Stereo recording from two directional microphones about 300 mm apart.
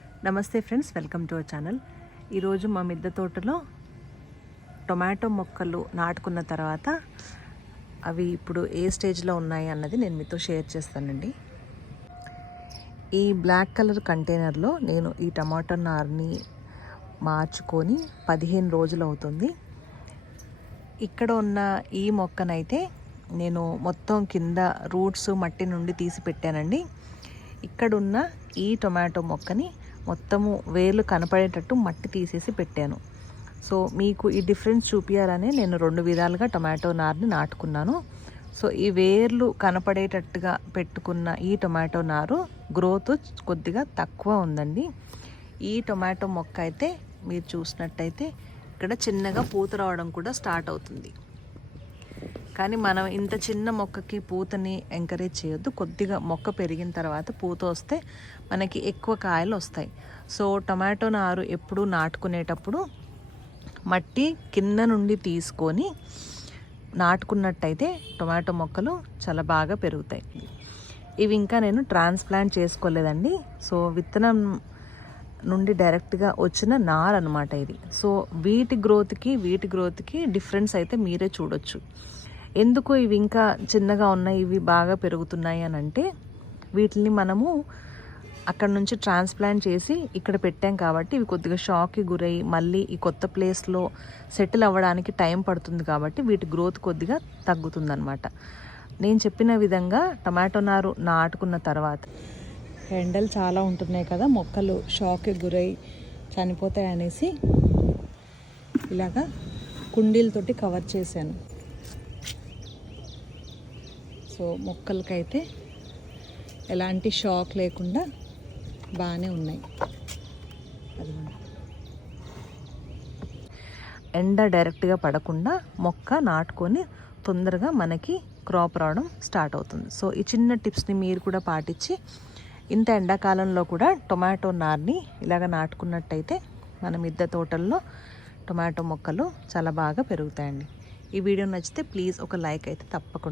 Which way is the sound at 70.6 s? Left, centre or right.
Centre.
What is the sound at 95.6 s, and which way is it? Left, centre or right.
Speech, centre.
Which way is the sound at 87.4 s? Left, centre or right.
Centre.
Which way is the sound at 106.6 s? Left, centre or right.
Left.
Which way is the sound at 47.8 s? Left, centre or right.
Centre.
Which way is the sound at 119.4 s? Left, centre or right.
Centre.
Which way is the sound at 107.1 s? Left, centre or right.
Centre.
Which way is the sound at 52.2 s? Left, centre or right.
Centre.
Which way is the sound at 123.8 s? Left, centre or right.
Centre.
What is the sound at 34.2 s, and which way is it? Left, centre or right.
Speech, centre.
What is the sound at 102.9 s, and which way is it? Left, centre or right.
Speech, left.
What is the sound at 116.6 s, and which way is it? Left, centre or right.
Speech, centre.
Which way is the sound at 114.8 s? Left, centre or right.
Centre.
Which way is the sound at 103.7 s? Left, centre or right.
Centre.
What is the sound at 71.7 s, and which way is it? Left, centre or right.
A woman's voice, centre.